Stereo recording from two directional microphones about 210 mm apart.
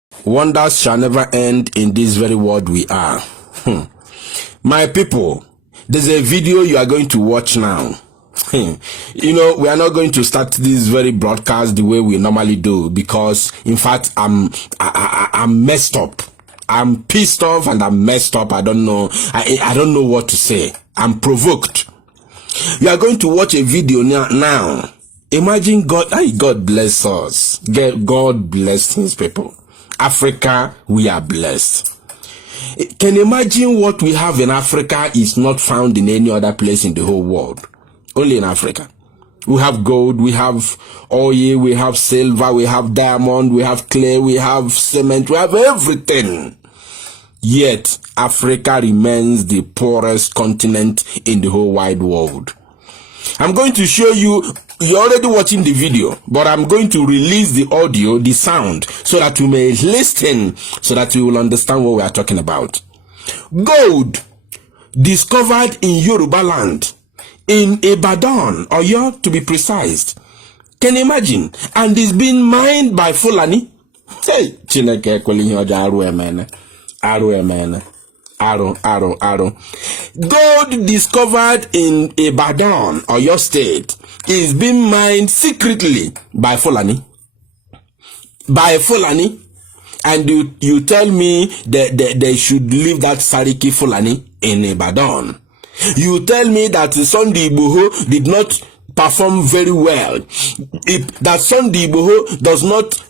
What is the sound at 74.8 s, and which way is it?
Speech, 30° right (ahead or behind).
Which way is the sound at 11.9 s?
40° right (ahead or behind).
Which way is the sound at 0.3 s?
30° right (ahead or behind).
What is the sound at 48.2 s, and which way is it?
Speech, 30° right (ahead or behind).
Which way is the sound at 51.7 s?
40° right (ahead or behind).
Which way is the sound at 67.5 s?
25° right (ahead or behind).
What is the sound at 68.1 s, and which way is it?
Speech, 45° right (ahead or behind).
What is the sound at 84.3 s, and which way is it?
Speech, 40° right (ahead or behind).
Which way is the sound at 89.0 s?
40° right (ahead or behind).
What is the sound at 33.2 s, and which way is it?
Speech, 35° right (ahead or behind).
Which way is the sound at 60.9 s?
40° right (ahead or behind).